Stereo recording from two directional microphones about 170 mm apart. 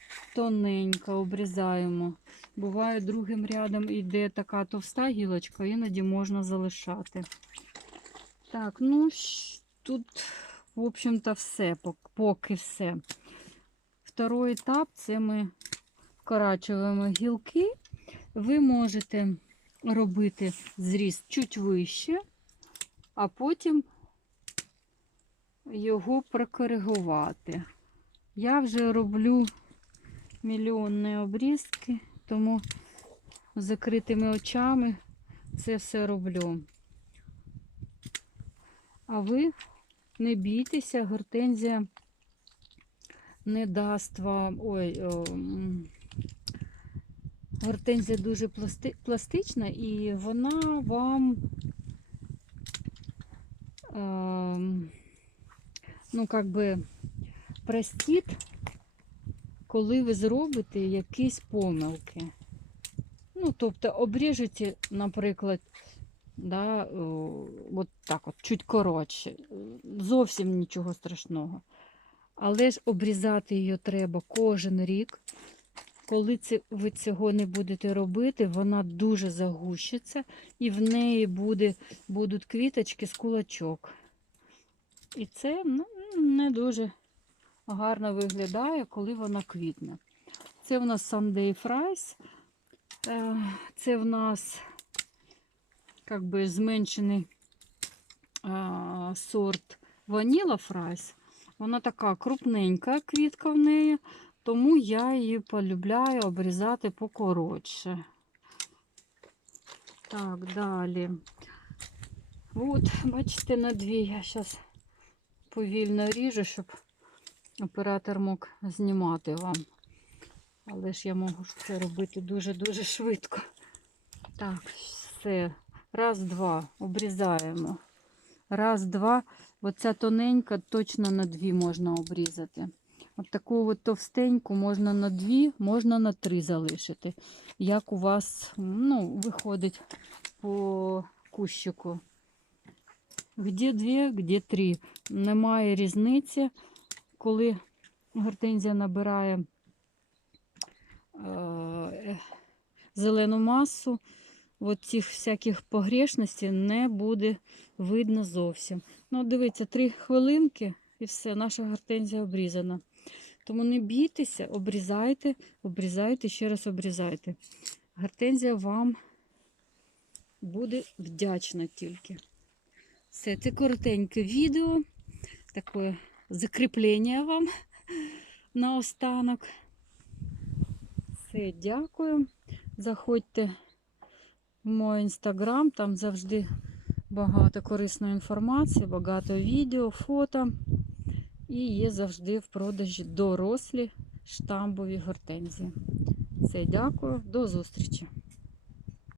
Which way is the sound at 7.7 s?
25° right (ahead or behind).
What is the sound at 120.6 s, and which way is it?
Speech, 35° left (ahead or behind).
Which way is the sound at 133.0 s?
20° left (ahead or behind).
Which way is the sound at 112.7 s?
40° left (ahead or behind).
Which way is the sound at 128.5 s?
15° left (ahead or behind).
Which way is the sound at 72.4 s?
55° left (ahead or behind).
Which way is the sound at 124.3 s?
25° left (ahead or behind).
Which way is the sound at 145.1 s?
45° left (ahead or behind).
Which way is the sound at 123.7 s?
50° right (ahead or behind).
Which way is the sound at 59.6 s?
55° left (ahead or behind).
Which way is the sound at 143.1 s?
40° left (ahead or behind).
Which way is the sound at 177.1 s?
50° left (ahead or behind).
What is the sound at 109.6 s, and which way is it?
Biting, 30° right (ahead or behind).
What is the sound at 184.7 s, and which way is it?
Speech, 35° left (ahead or behind).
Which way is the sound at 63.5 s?
40° left (ahead or behind).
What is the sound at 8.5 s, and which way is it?
Speech, 30° left (ahead or behind).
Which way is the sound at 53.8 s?
45° left (ahead or behind).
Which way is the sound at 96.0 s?
40° left (ahead or behind).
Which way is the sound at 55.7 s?
50° left (ahead or behind).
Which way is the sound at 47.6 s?
55° left (ahead or behind).